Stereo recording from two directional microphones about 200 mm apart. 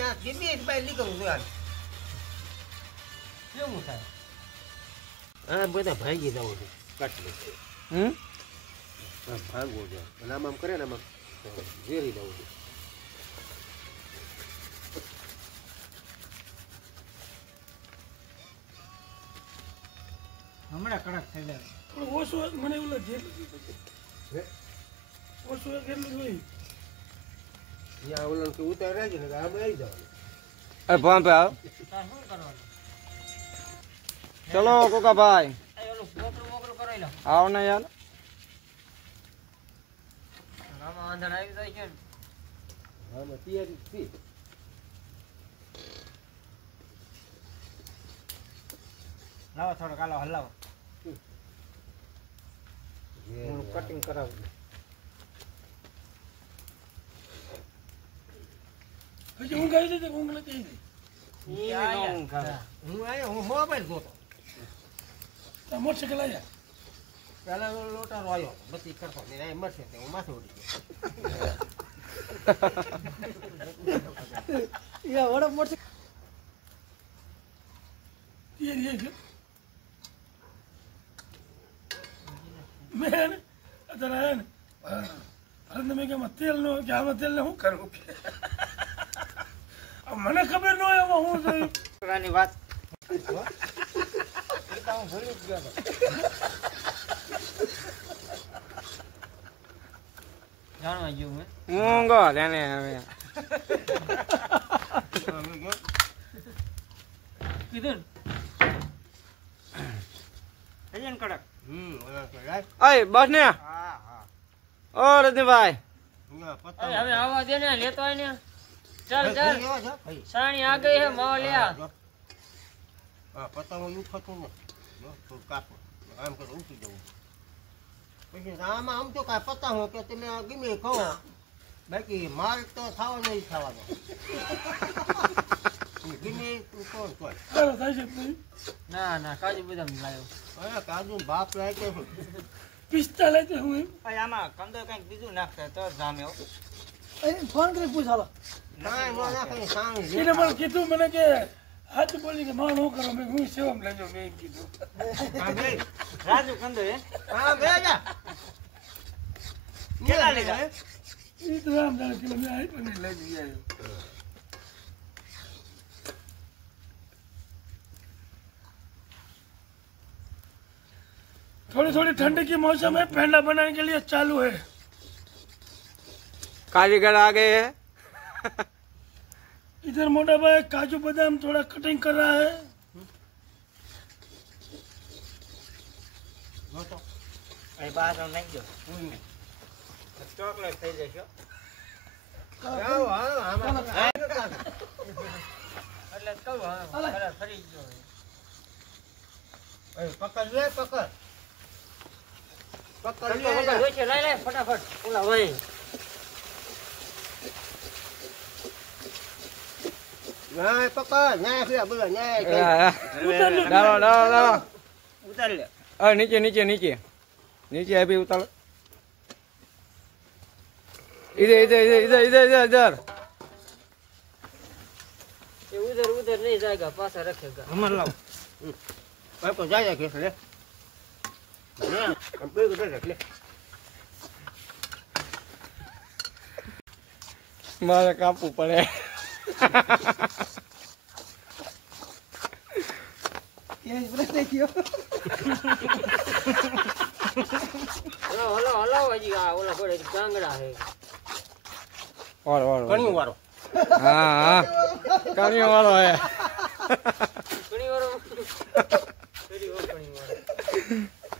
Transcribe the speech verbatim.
Nah, gini balik kau tuan. Yang mana? Ah, buat apa lagi tahu tu? Kat ni. Hmm? Ah, bagus je. Nama keren nama. Very tahu tu. हमारा कड़क थे ले वो सो मने वाला jail है वो सो जेल नहीं या वाला के उतार रहे हैं हम आई जाओ ए वहां पे आओ चलो कोका भाई आओ ना यार हम अंदर आई जाए हां मतिया सी लाओ थोड़ा कालो हल्लाओ ये कटिंग कराओ अरे उंग गए थे उंग लेते हैं ये उंग का उंग आया उंग मोबाइल दो तो मोटरसाइकिल आया पहले वो लोटा रोयो बस इकर तो मेरा मर से वो मार उड़ गया या बड़ा मोटरसाइकिल ये ये मैंने अदर आया ना अरे मैं क्या मतेल नो क्या मतेल ना हूँ करूँ अब मैंने खबर नो है वो हूँ तो पुरानी बात इतना हूँ भूल गया था जान मैं यूँ में मूंगा लेने हमें किधर अजन कड़क हम्म अरे बस ने हां हां और रजनी भाई पता है हमें आवा दे ने लेतो आने चल चल साणी आ गई है माव ले आ हां पता वो यू खतो ने तो काट हम को उठ जाओ પછી રામ આમ તો કાઈ પતા હો કે તમે ગમે કહો બાકી માર તો થાવ નહીં થવાનો ગમે તું કોણ કોણ ચાલો થાય છે ના ના કાજુ બદામ લાયો અરે કાજુ બાપ લાય કે પિસ્તા લાય હું ભાઈ આમાં કંદો કંઈક બીજું નાખતા તો જામે હો અરે ફોન કરી પૂછાલો ના નો નાખે સાંજ એને મને કીધું મને કે હાથ બોલી કે માં નો કરો મે હું સેવમ લેજો મે કીધું હા ભાઈ રાજુ કંદો હે હા બે જા કેલા લેજા ઈ તો આમ જાણે કિલો મે આઈ પણ લઈ આયો थोड़ी थोड़ी ठंडी की मौसम है पेंडा बनाने के लिए चालू है कारीगर आ गए हैं इधर मोटा भाई काजू बादाम थोड़ा कटिंग कर रहा है बात नहीं जो चॉकलेट થઈ જશે આવો આવો એટલે કહું હા ફરી ગયો એ પકડ લે પકડ पकड़ ले ले ले ले फटाफट बोला भाई नहीं पकड़ नहीं फिर बोला नहीं डालो डालो डालो उतार ले अरे नीचे नीचे नीचे नीचे अभी उतार इधर इधर इधर इधर इधर इधर इधर ये उधर उधर नहीं जाएगा पास रखेगा हमारा लाओ मैं तो जाएगा कैसे ले कंप्लीट उधर रख ले मारे कापू पड़े ये ब्रश देखियो हेलो हेलो हेलो जी आ ओला कोड़े कांगड़ा है और और कणी वारो हां हां कणी वारो है कणी वारो कणी वारो कणी वारो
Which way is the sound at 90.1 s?
10° left (ahead or behind).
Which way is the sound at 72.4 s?
55° right (ahead or behind).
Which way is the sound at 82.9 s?
30° left (ahead or behind).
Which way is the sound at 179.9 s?
30° left (ahead or behind).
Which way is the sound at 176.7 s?
10° right (ahead or behind).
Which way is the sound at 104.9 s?
5° left (ahead or behind).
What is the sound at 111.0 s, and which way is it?
Speech, centre (ahead or behind).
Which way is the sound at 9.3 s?
25° left (ahead or behind).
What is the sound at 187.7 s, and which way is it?
Speech, 30° right (ahead or behind).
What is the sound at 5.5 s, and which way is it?
Speech, 60° left (ahead or behind).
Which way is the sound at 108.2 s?
40° left (ahead or behind).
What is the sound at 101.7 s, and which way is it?
Speech, centre (ahead or behind).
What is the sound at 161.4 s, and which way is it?
Speech, 20° left (ahead or behind).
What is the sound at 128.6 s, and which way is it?
Speech, 25° right (ahead or behind).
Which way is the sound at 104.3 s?
25° left (ahead or behind).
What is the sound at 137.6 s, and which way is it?
Speech, 25° left (ahead or behind).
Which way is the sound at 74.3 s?
15° right (ahead or behind).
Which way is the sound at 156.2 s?
20° right (ahead or behind).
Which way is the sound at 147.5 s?
20° right (ahead or behind).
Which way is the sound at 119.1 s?
Centre (ahead or behind).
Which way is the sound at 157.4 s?
35° right (ahead or behind).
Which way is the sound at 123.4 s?
15° right (ahead or behind).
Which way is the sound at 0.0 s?
45° right (ahead or behind).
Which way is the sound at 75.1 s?
50° right (ahead or behind).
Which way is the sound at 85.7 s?
5° left (ahead or behind).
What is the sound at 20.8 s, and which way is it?
Speech, 45° left (ahead or behind).